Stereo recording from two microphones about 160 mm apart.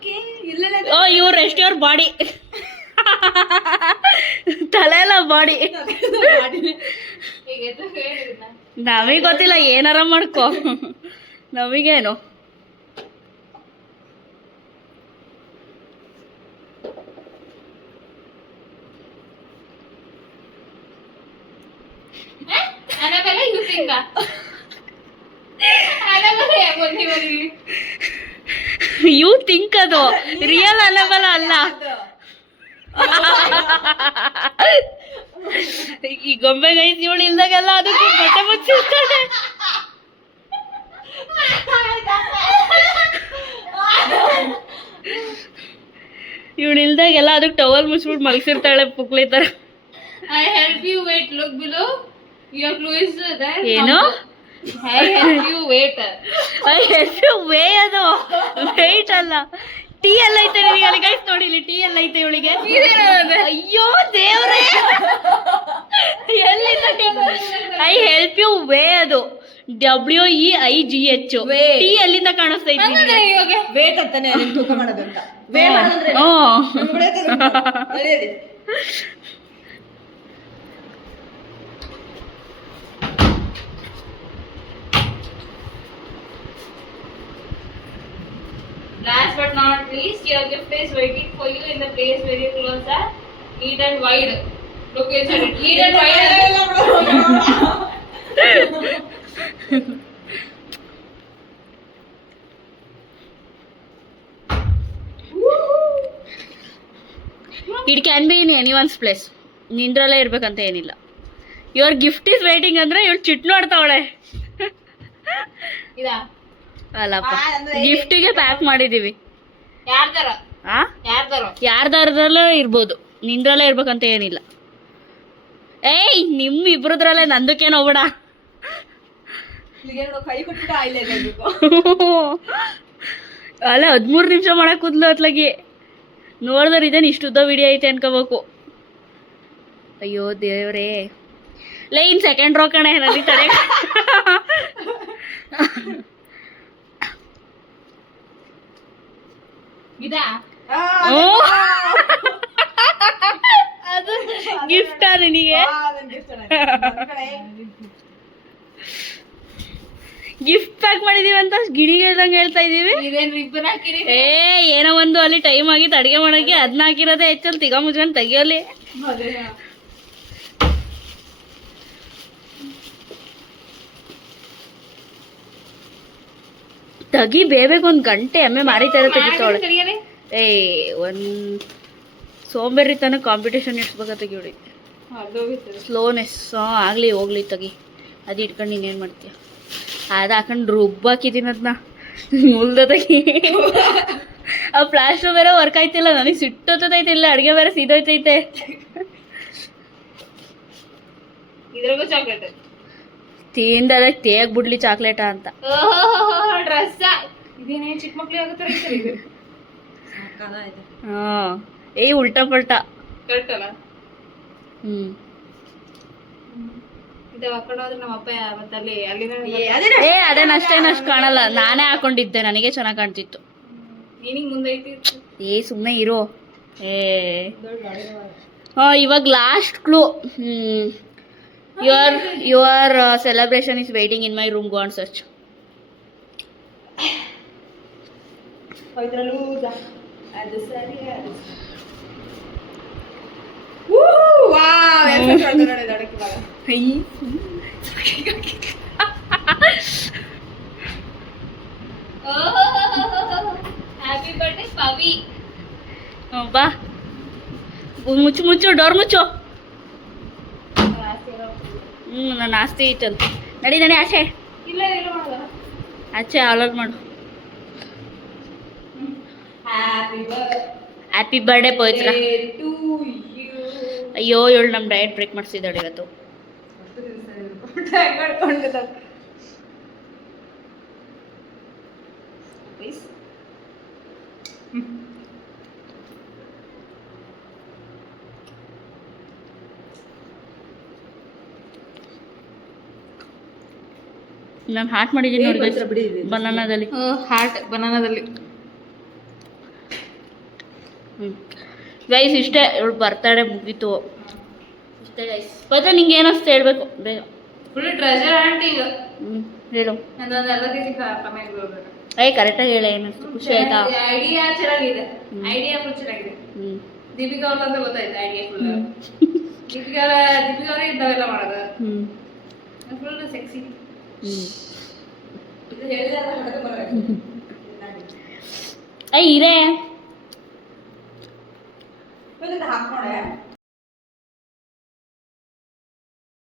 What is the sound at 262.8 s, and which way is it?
Speech, 25° right (ahead or behind).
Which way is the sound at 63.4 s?
20° left (ahead or behind).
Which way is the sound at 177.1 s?
15° right (ahead or behind).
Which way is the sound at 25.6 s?
10° right (ahead or behind).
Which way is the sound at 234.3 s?
35° right (ahead or behind).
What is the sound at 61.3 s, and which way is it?
A woman's voice, 20° left (ahead or behind).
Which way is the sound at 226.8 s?
30° right (ahead or behind).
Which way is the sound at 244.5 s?
90° right.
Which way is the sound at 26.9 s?
15° right (ahead or behind).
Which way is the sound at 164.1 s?
20° right (ahead or behind).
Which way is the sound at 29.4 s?
10° right (ahead or behind).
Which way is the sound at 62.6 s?
85° right.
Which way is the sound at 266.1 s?
5° right (ahead or behind).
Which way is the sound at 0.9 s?
30° right (ahead or behind).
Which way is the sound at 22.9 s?
60° right (ahead or behind).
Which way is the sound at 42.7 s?
10° right (ahead or behind).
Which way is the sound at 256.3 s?
5° right (ahead or behind).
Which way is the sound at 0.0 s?
90° right.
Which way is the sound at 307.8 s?
5° right (ahead or behind).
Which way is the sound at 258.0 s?
10° right (ahead or behind).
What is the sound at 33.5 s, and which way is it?
Speech, 15° right (ahead or behind).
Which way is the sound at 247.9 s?
90° right.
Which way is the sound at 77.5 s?
5° right (ahead or behind).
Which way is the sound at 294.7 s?
Centre (ahead or behind).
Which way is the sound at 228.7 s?
30° right (ahead or behind).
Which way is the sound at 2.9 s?
35° right (ahead or behind).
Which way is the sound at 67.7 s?
10° right (ahead or behind).